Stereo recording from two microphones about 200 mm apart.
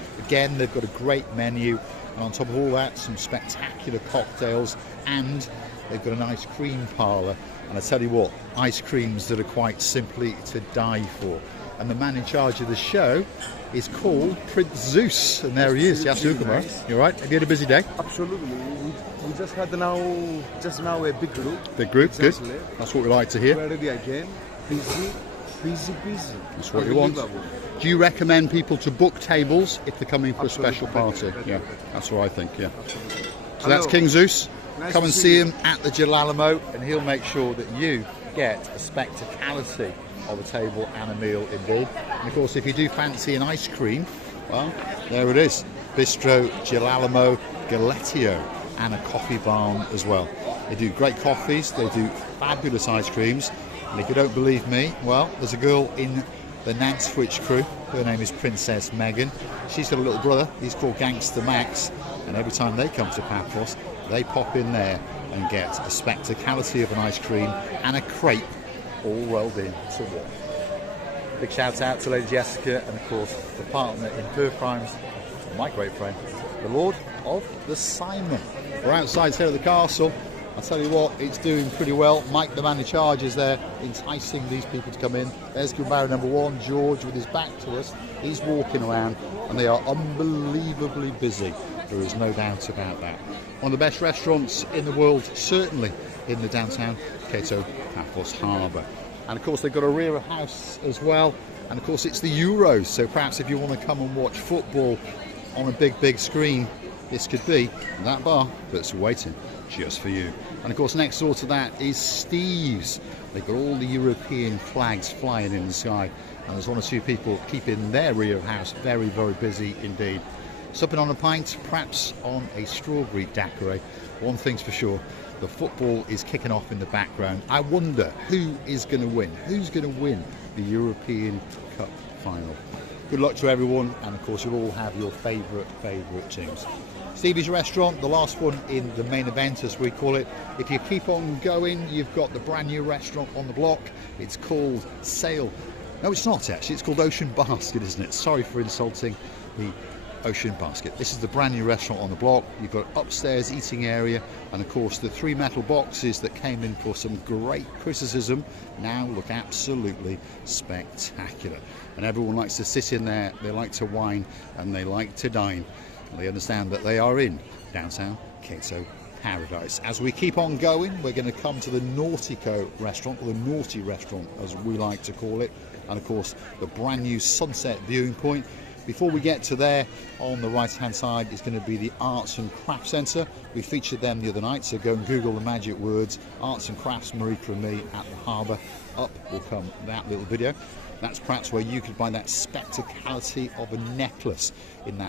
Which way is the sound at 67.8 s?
50° left (ahead or behind).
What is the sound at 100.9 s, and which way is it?
Speech, 65° left (ahead or behind).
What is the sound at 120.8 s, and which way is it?
Speech, 60° left (ahead or behind).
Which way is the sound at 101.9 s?
50° left (ahead or behind).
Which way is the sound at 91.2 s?
30° left (ahead or behind).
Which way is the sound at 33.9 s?
65° left (ahead or behind).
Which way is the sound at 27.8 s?
65° left (ahead or behind).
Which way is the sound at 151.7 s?
55° left (ahead or behind).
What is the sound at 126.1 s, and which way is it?
Speech, 65° left (ahead or behind).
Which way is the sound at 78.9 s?
60° left (ahead or behind).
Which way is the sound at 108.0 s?
60° left (ahead or behind).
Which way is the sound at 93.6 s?
50° left (ahead or behind).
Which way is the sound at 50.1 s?
40° left (ahead or behind).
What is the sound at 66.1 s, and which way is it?
Speech, 40° left (ahead or behind).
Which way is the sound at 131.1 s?
60° left (ahead or behind).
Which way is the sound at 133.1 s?
40° left (ahead or behind).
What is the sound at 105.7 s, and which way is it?
A man's voice, 45° left (ahead or behind).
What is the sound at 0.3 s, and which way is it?
Speech, 40° left (ahead or behind).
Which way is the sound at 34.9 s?
45° left (ahead or behind).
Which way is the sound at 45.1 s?
40° left (ahead or behind).